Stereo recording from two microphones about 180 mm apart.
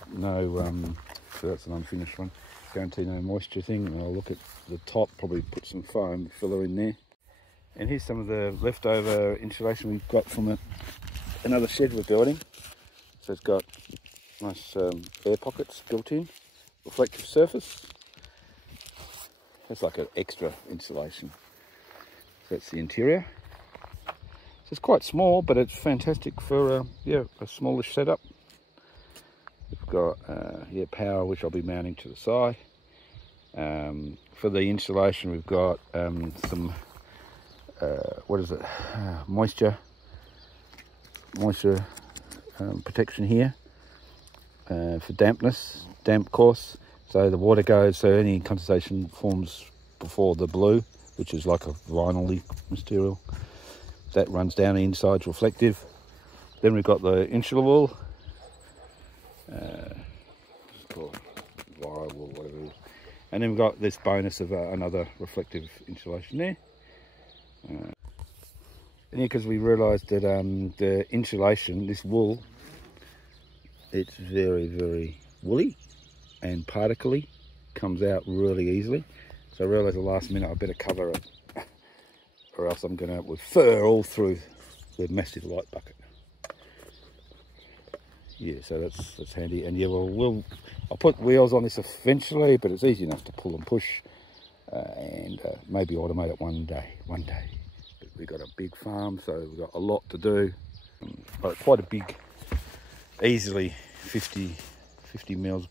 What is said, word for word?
no, um, so that's an unfinished one. Guarantee no moisture thing. And I'll look at the top, probably put some foam filler in there. And here's some of the leftover insulation we've got from a, another shed we're building. So it's got nice um, air pockets built in, reflective surface. It's like an extra insulation. So that's the interior. So it's quite small, but it's fantastic for uh, yeah, a smallish setup. We've got uh, yeah, power, which I'll be mounting to the side. Um, for the insulation, we've got um, some uh, what is it? Uh, moisture, moisture um, protection here uh, for dampness, damp course. So the water goes, so any condensation forms before the blue, which is like a vinyl-y material. That runs down the inside's reflective. Then we've got the insular wool. Uh, it's called wire wool, whatever it is. And then we've got this bonus of uh, another reflective insulation there. Uh, and yeah, because we realised that um, the insulation, this wool, it's very, very woolly and particly, comes out really easily. So I realised at the last minute I better cover it, or else I'm going to with fur all through the massive light bucket. Yeah, so that's that's handy. And yeah, well, we'll I'll put wheels on this eventually, but it's easy enough to pull and push, uh, and uh, maybe automate it one day. One day, but we've got a big farm, so we've got a lot to do. Um, but quite a big, easily fifty, fifty mils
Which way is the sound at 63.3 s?
5° left (ahead or behind).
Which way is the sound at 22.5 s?
20° left (ahead or behind).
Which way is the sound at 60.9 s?
15° left (ahead or behind).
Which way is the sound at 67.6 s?
10° left (ahead or behind).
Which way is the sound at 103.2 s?
5° left (ahead or behind).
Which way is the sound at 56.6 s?
5° right (ahead or behind).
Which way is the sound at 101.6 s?
10° left (ahead or behind).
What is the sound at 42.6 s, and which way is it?
Speech, 10° right (ahead or behind).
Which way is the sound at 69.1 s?
20° left (ahead or behind).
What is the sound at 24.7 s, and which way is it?
Speech, 15° left (ahead or behind).